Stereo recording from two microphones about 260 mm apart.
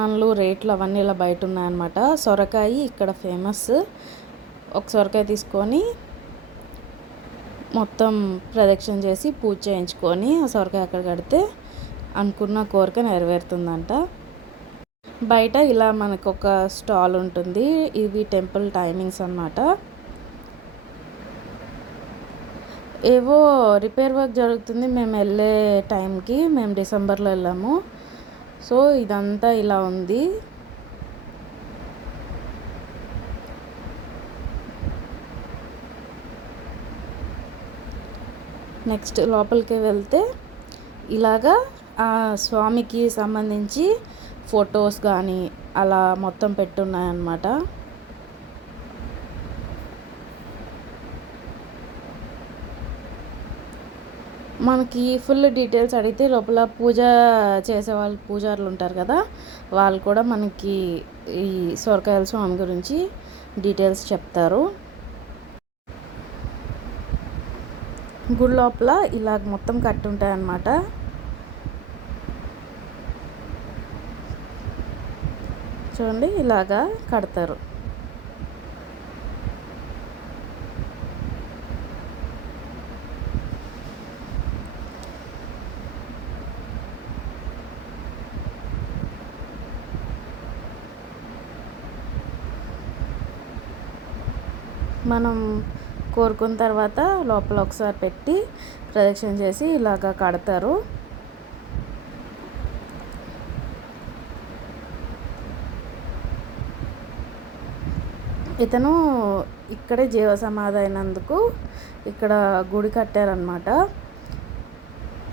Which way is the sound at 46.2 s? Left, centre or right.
Right.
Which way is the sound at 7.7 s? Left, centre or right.
Right.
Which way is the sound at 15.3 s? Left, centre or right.
Right.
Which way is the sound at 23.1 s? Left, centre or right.
Centre.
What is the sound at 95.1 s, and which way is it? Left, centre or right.
A woman's voice, centre.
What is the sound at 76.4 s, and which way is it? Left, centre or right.
A woman's voice, centre.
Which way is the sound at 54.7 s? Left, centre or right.
Centre.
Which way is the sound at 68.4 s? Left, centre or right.
Centre.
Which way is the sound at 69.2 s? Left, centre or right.
Centre.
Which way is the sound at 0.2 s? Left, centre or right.
Right.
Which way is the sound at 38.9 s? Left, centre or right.
Right.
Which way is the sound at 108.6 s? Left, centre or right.
Centre.